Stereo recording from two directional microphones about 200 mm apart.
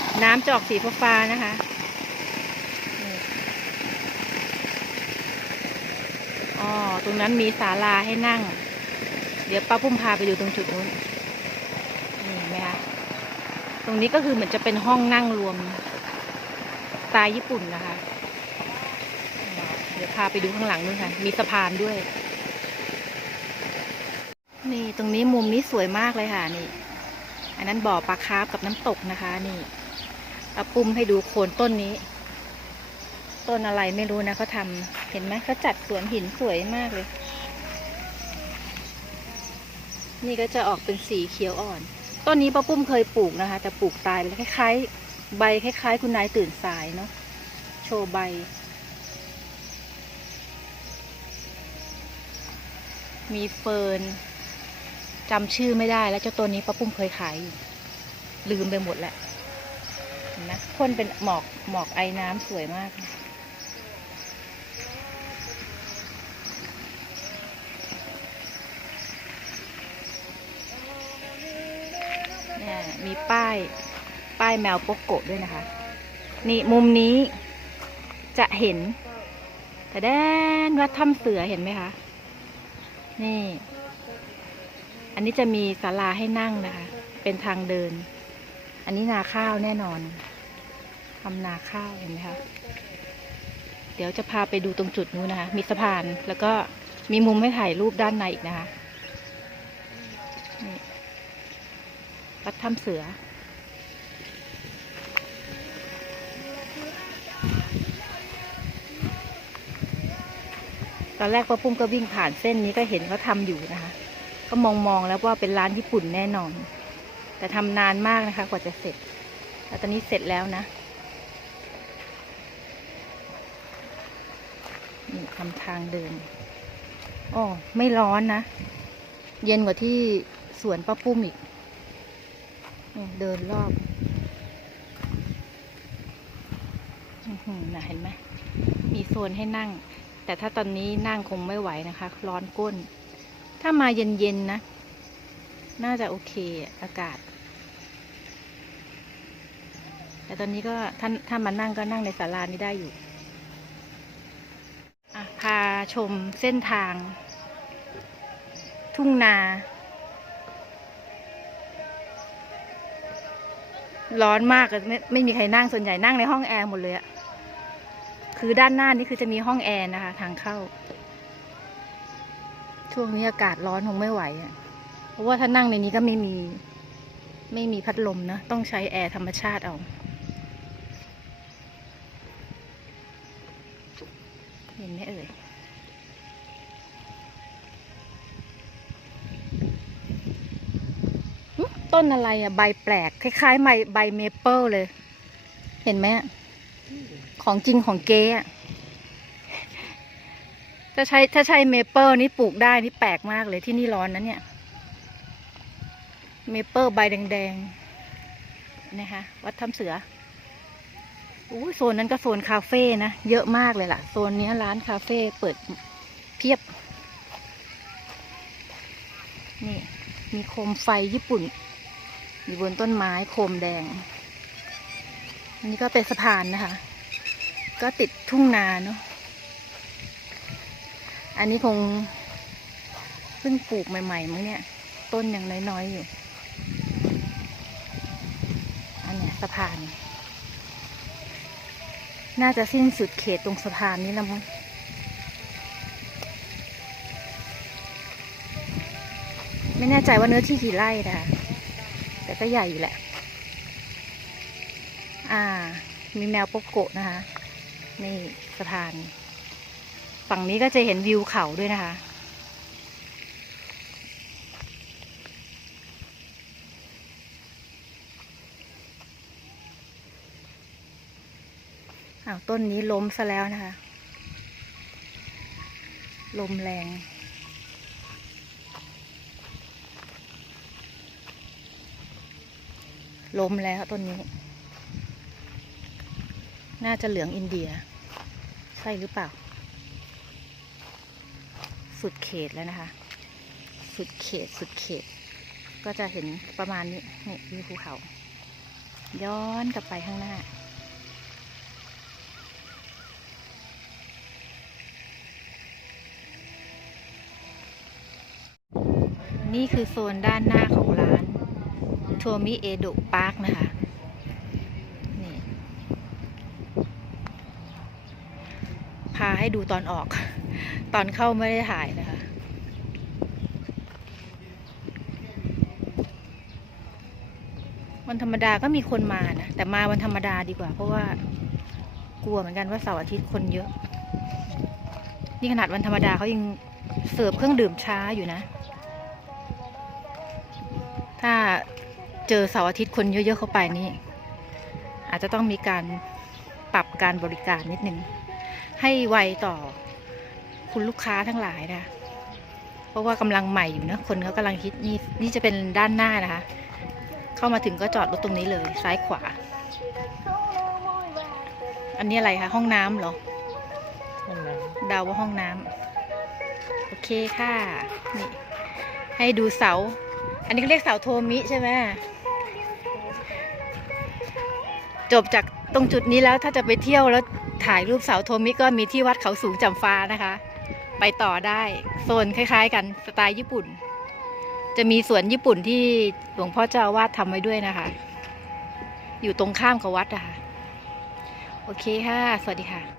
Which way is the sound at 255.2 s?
15° right (ahead or behind).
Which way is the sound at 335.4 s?
5° right (ahead or behind).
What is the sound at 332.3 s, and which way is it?
Speech, 10° right (ahead or behind).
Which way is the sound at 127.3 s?
15° right (ahead or behind).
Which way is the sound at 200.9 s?
5° right (ahead or behind).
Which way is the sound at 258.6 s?
5° right (ahead or behind).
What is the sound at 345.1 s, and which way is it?
Speech, 5° right (ahead or behind).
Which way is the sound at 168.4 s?
10° right (ahead or behind).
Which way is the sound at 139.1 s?
Centre (ahead or behind).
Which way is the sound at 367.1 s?
Centre (ahead or behind).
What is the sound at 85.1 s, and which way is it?
Speech, 5° right (ahead or behind).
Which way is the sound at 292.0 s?
10° right (ahead or behind).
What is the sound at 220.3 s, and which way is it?
Speech, 15° right (ahead or behind).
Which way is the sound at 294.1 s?
20° right (ahead or behind).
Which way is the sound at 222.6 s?
15° right (ahead or behind).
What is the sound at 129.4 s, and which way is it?
Speech, 20° right (ahead or behind).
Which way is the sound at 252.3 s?
15° right (ahead or behind).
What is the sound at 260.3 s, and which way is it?
Speech, 10° right (ahead or behind).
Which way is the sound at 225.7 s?
15° right (ahead or behind).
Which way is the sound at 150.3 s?
Centre (ahead or behind).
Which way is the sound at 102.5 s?
5° right (ahead or behind).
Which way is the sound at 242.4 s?
15° right (ahead or behind).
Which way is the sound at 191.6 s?
25° right (ahead or behind).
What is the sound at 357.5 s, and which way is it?
A woman's voice, centre (ahead or behind).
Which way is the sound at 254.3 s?
50° right (ahead or behind).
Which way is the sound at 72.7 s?
5° right (ahead or behind).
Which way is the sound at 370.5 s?
Centre (ahead or behind).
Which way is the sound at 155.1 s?
Centre (ahead or behind).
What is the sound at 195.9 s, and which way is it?
Speech, 20° right (ahead or behind).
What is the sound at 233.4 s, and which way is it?
Speech, 15° right (ahead or behind).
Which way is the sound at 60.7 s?
Centre (ahead or behind).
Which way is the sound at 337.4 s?
5° right (ahead or behind).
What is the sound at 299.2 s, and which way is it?
Speech, 5° right (ahead or behind).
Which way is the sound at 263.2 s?
50° right (ahead or behind).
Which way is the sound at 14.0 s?
10° right (ahead or behind).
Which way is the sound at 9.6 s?
5° right (ahead or behind).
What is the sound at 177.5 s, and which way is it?
A woman's voice, 20° right (ahead or behind).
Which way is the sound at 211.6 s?
5° right (ahead or behind).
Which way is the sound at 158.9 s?
10° right (ahead or behind).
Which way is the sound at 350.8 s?
Centre (ahead or behind).